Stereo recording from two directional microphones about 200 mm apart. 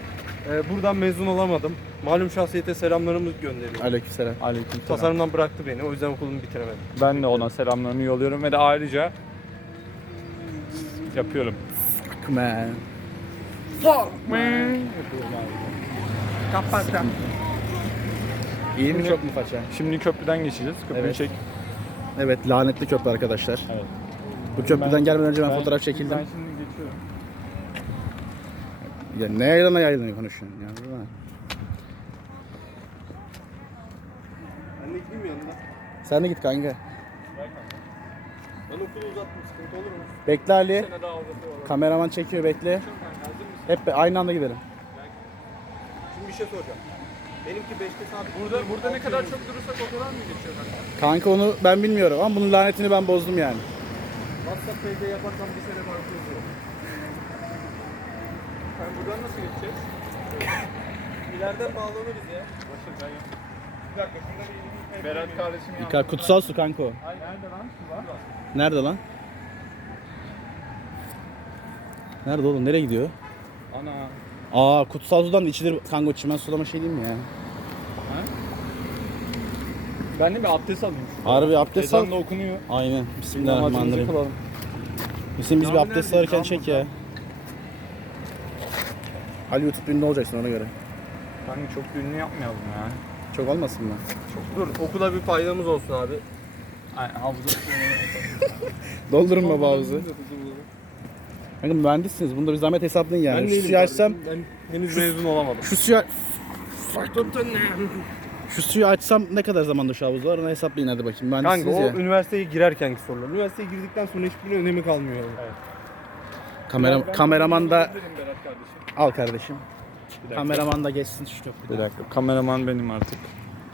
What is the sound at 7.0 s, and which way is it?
Speech, 15° left (ahead or behind).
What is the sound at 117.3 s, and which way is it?
Speech, 15° right (ahead or behind).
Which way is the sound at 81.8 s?
50° right (ahead or behind).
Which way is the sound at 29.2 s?
15° right (ahead or behind).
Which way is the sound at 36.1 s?
15° right (ahead or behind).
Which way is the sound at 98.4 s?
20° right (ahead or behind).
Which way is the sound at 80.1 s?
50° right (ahead or behind).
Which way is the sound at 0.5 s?
Centre (ahead or behind).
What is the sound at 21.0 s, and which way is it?
Speech, centre (ahead or behind).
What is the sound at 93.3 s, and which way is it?
Speech, 15° right (ahead or behind).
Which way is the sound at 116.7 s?
25° right (ahead or behind).